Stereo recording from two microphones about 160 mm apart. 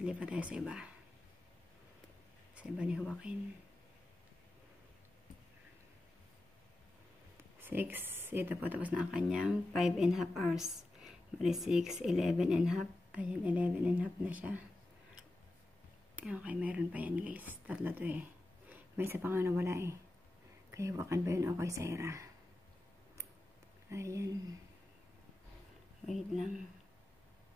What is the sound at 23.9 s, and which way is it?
Speech, 20° right (ahead or behind).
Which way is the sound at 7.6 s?
10° right (ahead or behind).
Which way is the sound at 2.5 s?
5° right (ahead or behind).